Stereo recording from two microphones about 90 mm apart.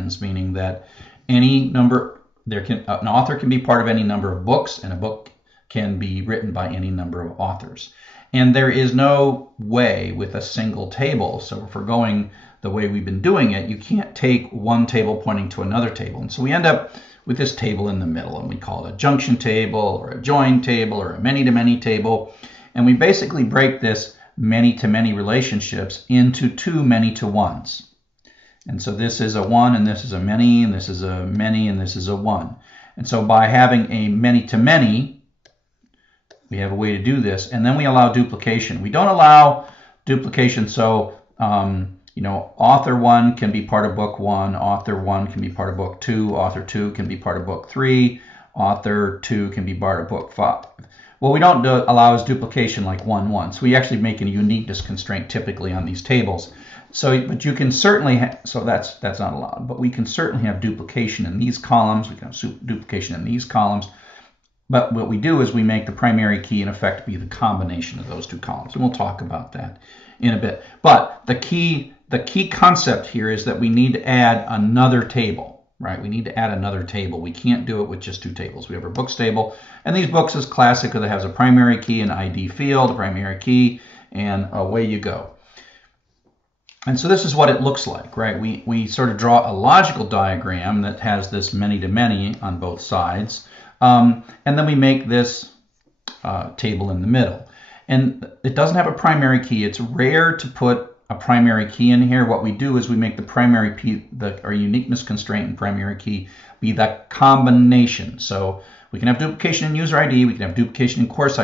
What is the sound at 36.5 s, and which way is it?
Speech, 15° left (ahead or behind).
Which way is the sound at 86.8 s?
15° left (ahead or behind).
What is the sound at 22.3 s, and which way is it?
Speech, 10° left (ahead or behind).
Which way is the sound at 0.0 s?
10° left (ahead or behind).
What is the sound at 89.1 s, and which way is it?
Speech, 15° left (ahead or behind).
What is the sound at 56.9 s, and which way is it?
Speech, 20° left (ahead or behind).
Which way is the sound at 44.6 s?
20° left (ahead or behind).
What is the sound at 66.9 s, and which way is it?
Speech, 15° left (ahead or behind).